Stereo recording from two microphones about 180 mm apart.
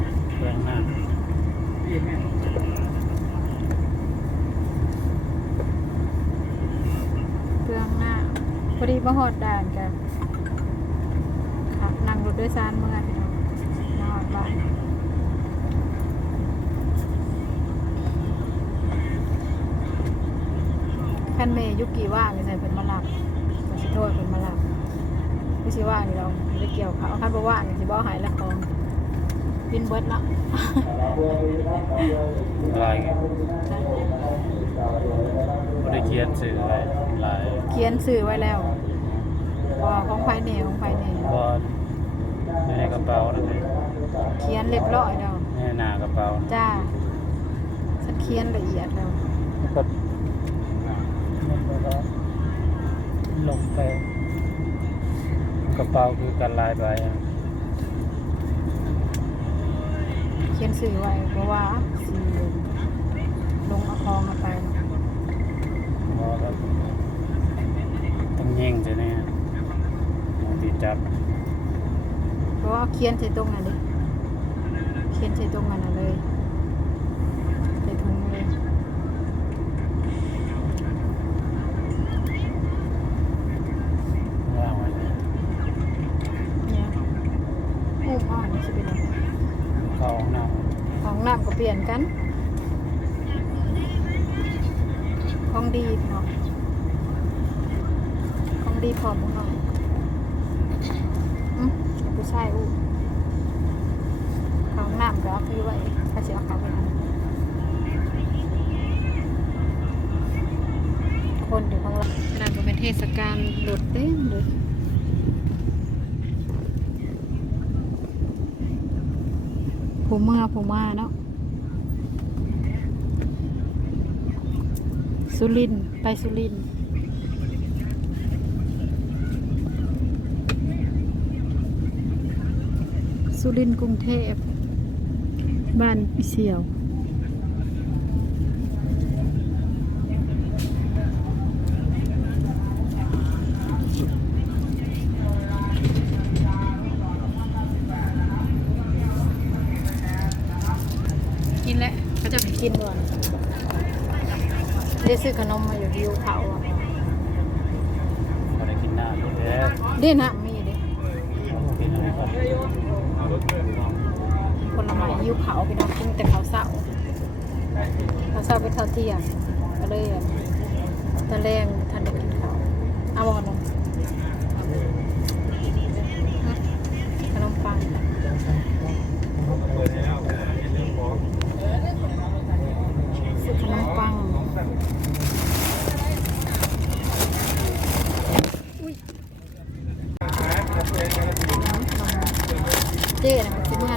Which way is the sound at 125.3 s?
35° right (ahead or behind).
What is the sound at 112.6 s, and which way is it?
Speech, centre (ahead or behind).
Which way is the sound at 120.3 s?
40° right (ahead or behind).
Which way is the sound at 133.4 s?
20° right (ahead or behind).